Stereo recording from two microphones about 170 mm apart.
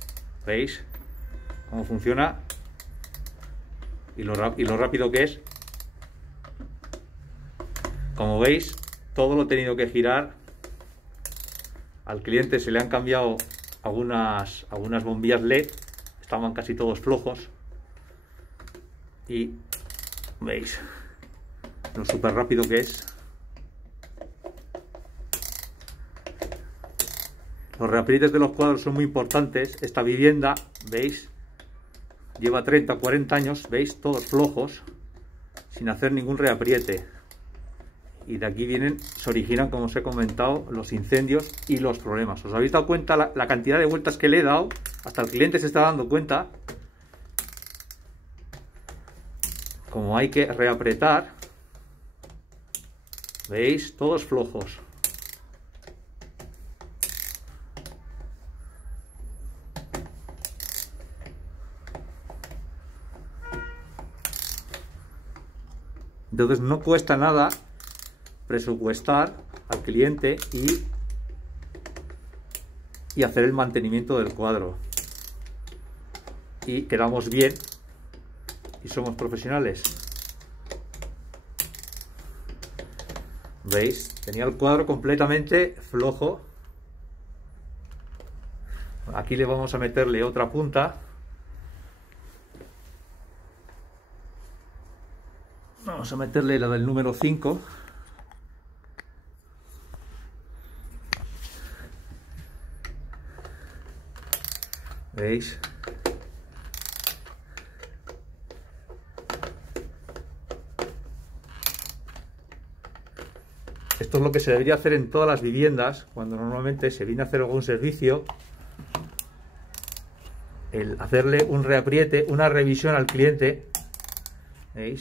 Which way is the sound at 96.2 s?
15° right (ahead or behind).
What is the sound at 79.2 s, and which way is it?
Speech, 10° right (ahead or behind).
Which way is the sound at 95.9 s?
Centre (ahead or behind).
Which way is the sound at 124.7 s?
15° right (ahead or behind).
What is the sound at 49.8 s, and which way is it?
Speech, 15° right (ahead or behind).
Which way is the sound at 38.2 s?
15° right (ahead or behind).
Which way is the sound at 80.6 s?
25° right (ahead or behind).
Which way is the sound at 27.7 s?
15° right (ahead or behind).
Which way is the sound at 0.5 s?
5° right (ahead or behind).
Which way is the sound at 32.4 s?
15° right (ahead or behind).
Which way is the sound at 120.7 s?
15° right (ahead or behind).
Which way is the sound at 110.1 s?
35° right (ahead or behind).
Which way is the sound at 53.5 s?
10° right (ahead or behind).